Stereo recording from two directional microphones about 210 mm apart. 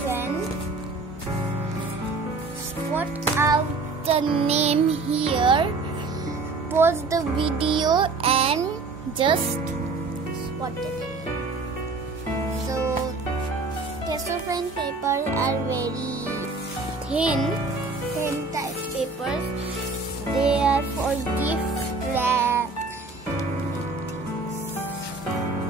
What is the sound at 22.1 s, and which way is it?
Music, 10° right (ahead or behind).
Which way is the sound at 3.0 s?
10° right (ahead or behind).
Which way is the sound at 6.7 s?
10° right (ahead or behind).